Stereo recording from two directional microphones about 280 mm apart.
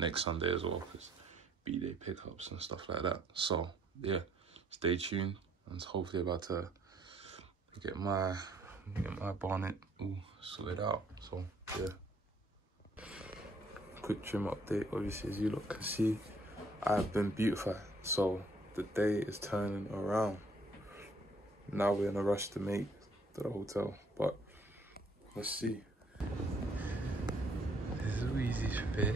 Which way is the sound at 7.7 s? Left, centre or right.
Centre.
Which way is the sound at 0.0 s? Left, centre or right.
Centre.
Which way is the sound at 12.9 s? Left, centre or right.
Centre.